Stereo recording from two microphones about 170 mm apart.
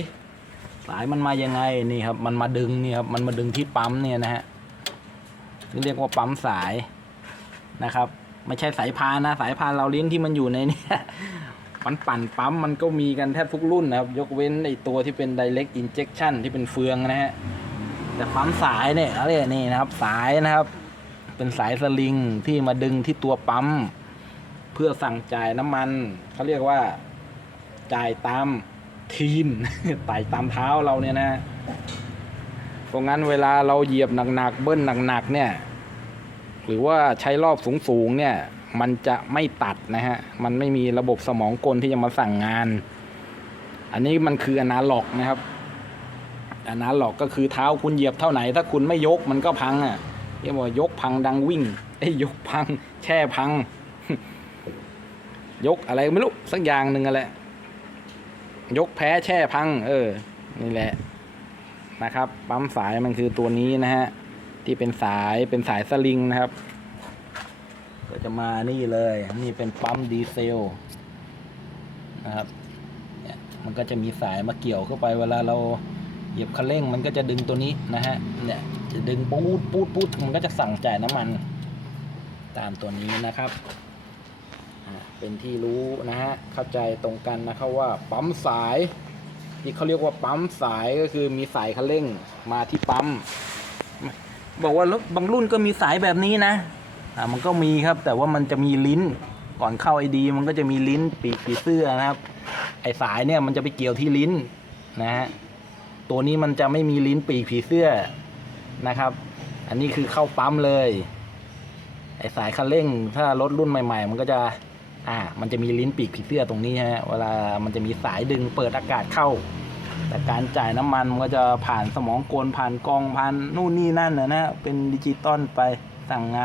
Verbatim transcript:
สายมันมายังไงนี่ครับมันมาดึงนี่ครับมันมาดึงที่ปั๊มเนี่ยนะฮะเรียกว่าปั๊มสายนะครับไม่ใช่สายพานนะสายพานเราเลี้ยงที่มันอยู่ในนี้มันปั่นปั๊มมันก็มีกันแทบทุกรุ่นนะครับยกเว้นไอตัวที่เป็น direct injection ที่เป็นเฟืองนะฮะแต่ปั๊มสายเนี่ยอะไรนี่นะครับสายนะครับเป็นสายสลิงที่มาดึงที่ตัวปั๊มเพื่อสั่งจ่ายน้ำมันเขาเรียกว่าจ่ายตามทีนไต่ตามเท้าเราเนี่ยนะเพราะงั้นเวลาเราเหยียบหนักๆเบิ้ลหนักๆเนี่ยหรือว่าใช้รอบสูงๆเนี่ยมันจะไม่ตัดนะฮะมันไม่มีระบบสมองกลที่จะมาสั่งงานอันนี้มันคืออนาล็อกนะครับอนาล็อกก็คือเท้าคุณเหยียบเท่าไหนถ้าคุณไม่ยกมันก็พังอ่ะเรียกว่ายกพังดังวิ่งไอ้ยกพังแช่พังยกอะไรไม่รู้สักอย่างหนึ่งอะไรยกแพ้แช่พังเออนี่แหละนะครับปั๊มสายมันคือตัวนี้นะฮะที่เป็นสายเป็นสายสลิงนะครับก็จะมานี่เลยนี่เป็นปั๊มดีเซลนะครับเนี่ยมันก็จะมีสายมาเกี่ยวเข้าไปเวลาเราเหยียบคันเร่งมันก็จะดึงตัวนี้นะฮะเนี่ยจะดึงปูดปูดปูดมันก็จะสั่งจ่ายน้ำมันตามตัวนี้นะครับเป็นที่รู้นะฮะเข้าใจตรงกันนะครับว่าปั๊มสายที่เขาเรียกว่าปั๊มสายก็คือมีสายคันเร่งมาที่ปั๊มบอกว่ารถบางรุ่นก็มีสายแบบนี้นะอ่ามันก็มีครับแต่ว่ามันจะมีลิ้นก่อนเข้าไอดีมันก็จะมีลิ้นปีกผีเสื้อนะครับไอสายเนี่ยมันจะไปเกี่ยวที่ลิ้นนะฮะตัวนี้มันจะไม่มีลิ้นปีกผีเสื้อนะครับอันนี้คือเข้าปั๊มเลยไอสายคันเร่งถ้ารถรุ่นใหม่ๆมันก็จะอ่ามันจะมีลิ้นปีกผีเสื้อตรงนี้ฮะเวลามันจะมีสายดึงเปิดอากาศเข้าแต่การจ่ายน้ำมันมันก็จะผ่านสมองกลผ่านกองผ่านนู่นนี่นั่นนะนะเป็นดิจิตอลไปสั่งงาน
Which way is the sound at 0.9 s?
5° right (ahead or behind).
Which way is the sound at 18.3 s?
Centre (ahead or behind).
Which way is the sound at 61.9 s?
10° right (ahead or behind).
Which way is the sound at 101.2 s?
15° left (ahead or behind).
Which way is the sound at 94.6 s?
5° right (ahead or behind).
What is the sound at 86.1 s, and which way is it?
Speech, 20° left (ahead or behind).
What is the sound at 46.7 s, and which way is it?
Speech, centre (ahead or behind).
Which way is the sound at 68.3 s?
15° left (ahead or behind).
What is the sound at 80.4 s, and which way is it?
Speech, 40° left (ahead or behind).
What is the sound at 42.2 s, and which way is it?
Speech, centre (ahead or behind).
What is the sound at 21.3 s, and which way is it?
Speech, centre (ahead or behind).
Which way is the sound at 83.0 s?
35° left (ahead or behind).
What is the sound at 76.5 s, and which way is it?
Speech, 35° left (ahead or behind).